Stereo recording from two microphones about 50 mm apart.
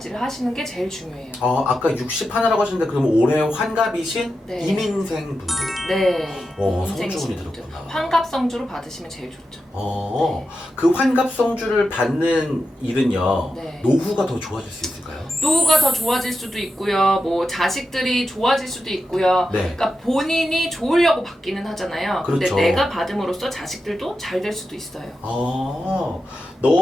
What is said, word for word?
하시는 게 제일 중요해요. 어, 아까 육십 하나라고 하셨는데 그러면 올해 환갑이신 네. 이민생 분들. 네. 어, 성주운이 들었구나. 환갑성주로 받으시면 제일 좋죠. 어, 네. 그 환갑성주를 받는 일은요. 네. 노후가 더 좋아질 수 있을까요? 노후가 더 좋아질 수도 있고요. 뭐 자식들이 좋아질 수도 있고요. 네. 그러니까 본인이 좋으려고 받기는 하잖아요. 그렇죠. 근데 내가 받음으로써 자식들도 잘 될 수도 있어요. 어, 너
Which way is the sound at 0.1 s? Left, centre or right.
Centre.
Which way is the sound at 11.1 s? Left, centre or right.
Right.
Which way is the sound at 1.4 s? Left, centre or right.
Centre.